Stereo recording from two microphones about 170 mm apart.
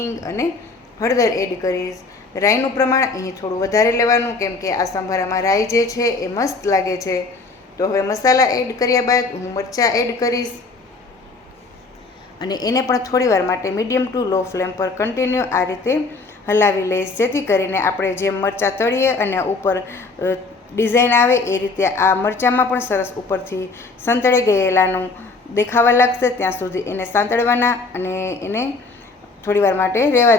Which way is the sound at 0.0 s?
15° left (ahead or behind).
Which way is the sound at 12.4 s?
20° left (ahead or behind).